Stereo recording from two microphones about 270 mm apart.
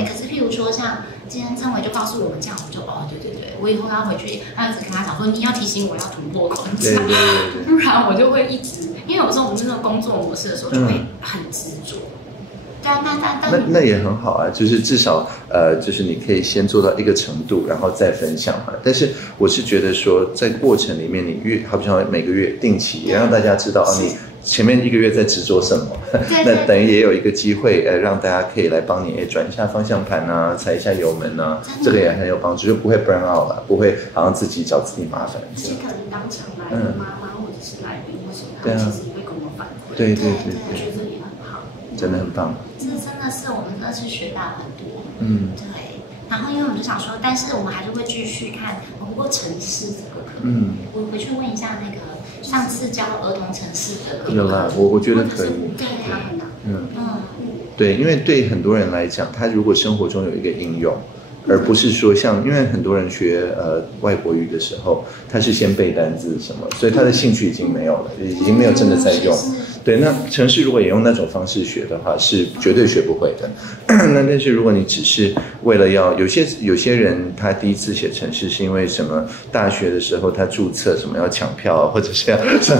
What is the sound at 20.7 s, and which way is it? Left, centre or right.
Speech, centre.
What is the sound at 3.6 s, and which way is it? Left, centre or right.
A man's voice, left.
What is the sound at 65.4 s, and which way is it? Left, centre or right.
Speech, centre.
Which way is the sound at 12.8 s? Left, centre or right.
Left.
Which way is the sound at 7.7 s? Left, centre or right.
Left.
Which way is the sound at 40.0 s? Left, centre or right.
Centre.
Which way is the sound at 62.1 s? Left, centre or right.
Centre.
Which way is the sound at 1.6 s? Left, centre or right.
Left.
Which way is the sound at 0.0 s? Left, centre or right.
Left.